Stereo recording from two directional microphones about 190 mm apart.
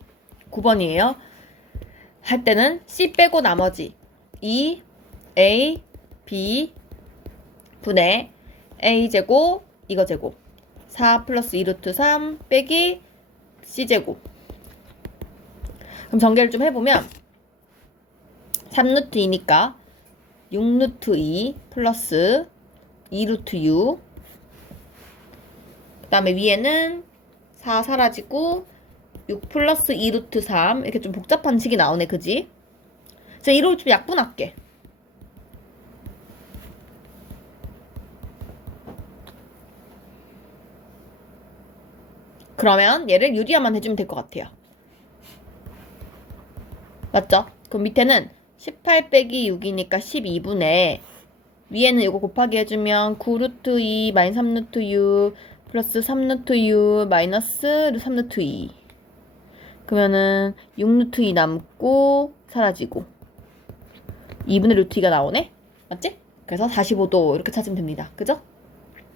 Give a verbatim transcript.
구 번이에요. 할 때는 C 빼고 나머지 이 A, B 분의 A제곱 이거 제곱 사 플러스 이 루트 삼 빼기 C제곱. 그럼 전개를 좀 해보면 삼 루트 이니까 육 루트 이 플러스 이 루트 육 그 다음에 위에는 사 사라지고 육 플러스 이 루트 삼 이렇게 좀 복잡한 식이 나오네. 그지? 자, 이걸 좀 약분할게. 그러면 얘를 유리화만 해주면 될 것 같아요. 맞죠? 그럼 밑에는 십팔 빼기 육이니까 십이 분의 위에는 이거 곱하기 해주면 구 루트 이 마이너스 삼 루트 육 플러스 삼 루트 육 마이너스 삼 루트 이. 그러면은 육 루트 이 남고 사라지고 이 분의 루트 이가 나오네? 맞지? 그래서 사십오 도 이렇게 찾으면 됩니다. 그죠?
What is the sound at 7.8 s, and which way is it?
A woman's voice, 35° left (ahead or behind).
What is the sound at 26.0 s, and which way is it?
A woman's voice, 35° left (ahead or behind).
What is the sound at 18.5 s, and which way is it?
A woman's voice, 35° left (ahead or behind).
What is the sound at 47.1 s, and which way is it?
A woman's voice, 35° left (ahead or behind).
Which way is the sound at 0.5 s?
35° left (ahead or behind).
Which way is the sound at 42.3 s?
35° left (ahead or behind).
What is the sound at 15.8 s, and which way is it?
A woman's voice, 35° left (ahead or behind).